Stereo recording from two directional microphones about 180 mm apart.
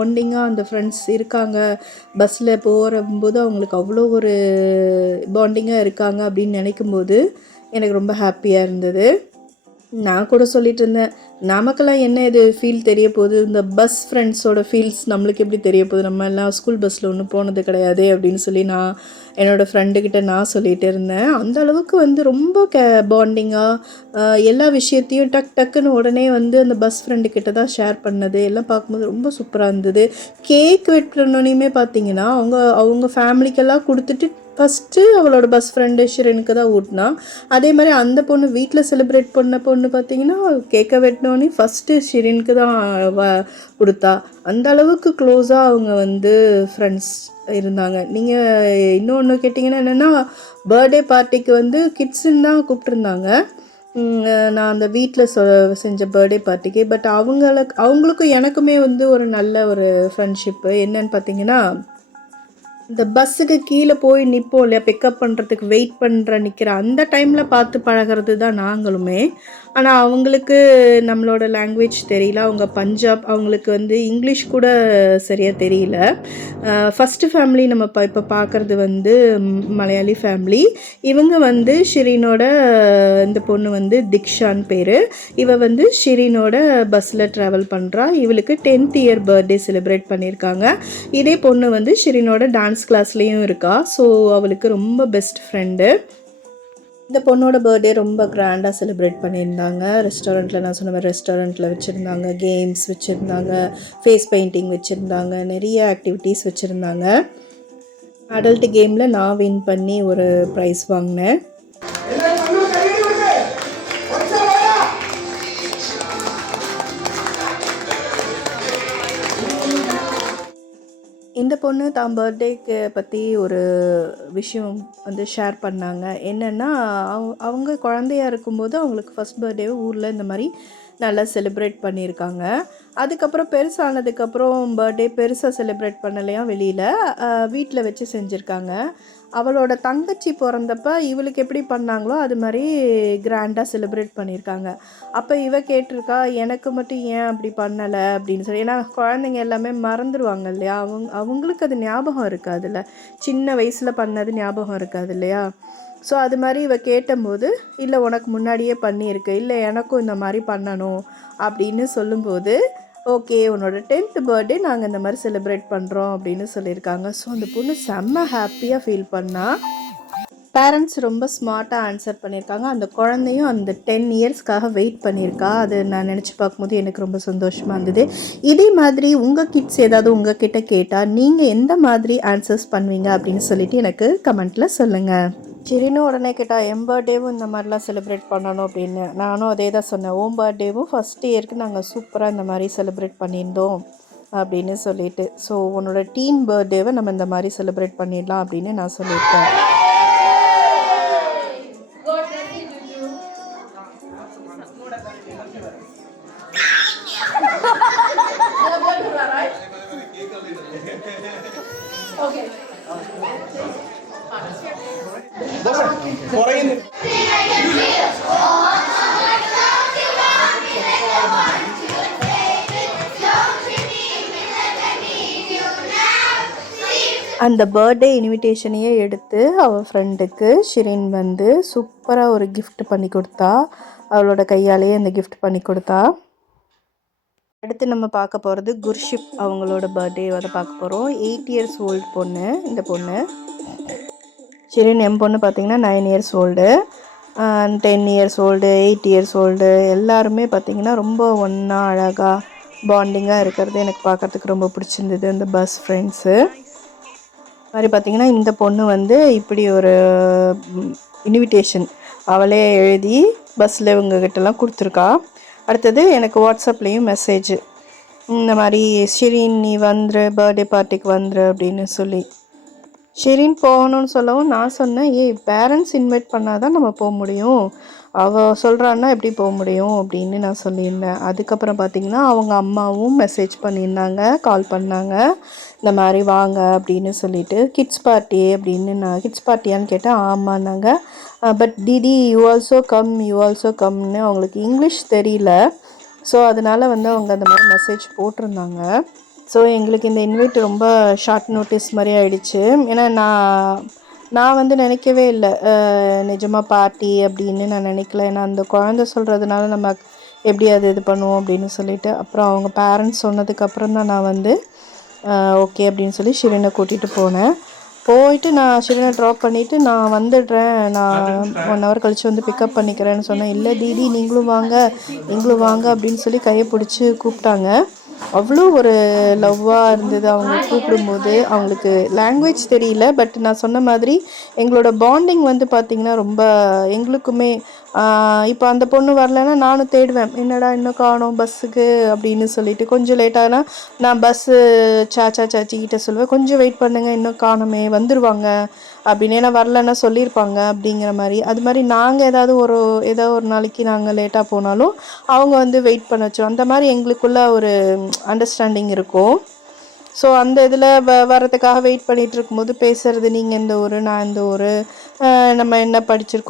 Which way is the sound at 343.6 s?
20° left (ahead or behind).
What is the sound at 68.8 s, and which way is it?
Speech, 10° left (ahead or behind).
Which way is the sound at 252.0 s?
15° left (ahead or behind).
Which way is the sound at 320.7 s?
20° left (ahead or behind).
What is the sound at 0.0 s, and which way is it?
Speech, 20° left (ahead or behind).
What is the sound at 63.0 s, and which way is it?
Speech, 20° left (ahead or behind).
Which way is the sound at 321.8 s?
20° left (ahead or behind).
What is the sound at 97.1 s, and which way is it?
A woman's voice, 25° left (ahead or behind).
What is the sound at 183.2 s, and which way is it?
A woman's voice, 25° left (ahead or behind).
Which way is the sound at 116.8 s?
40° left (ahead or behind).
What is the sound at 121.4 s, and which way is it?
Speech, 25° left (ahead or behind).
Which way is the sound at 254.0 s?
20° left (ahead or behind).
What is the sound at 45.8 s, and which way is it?
A woman's voice, 20° left (ahead or behind).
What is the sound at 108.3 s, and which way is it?
A woman's voice, 30° left (ahead or behind).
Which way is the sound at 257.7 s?
15° left (ahead or behind).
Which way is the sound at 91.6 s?
10° left (ahead or behind).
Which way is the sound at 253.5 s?
Centre (ahead or behind).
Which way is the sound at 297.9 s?
25° left (ahead or behind).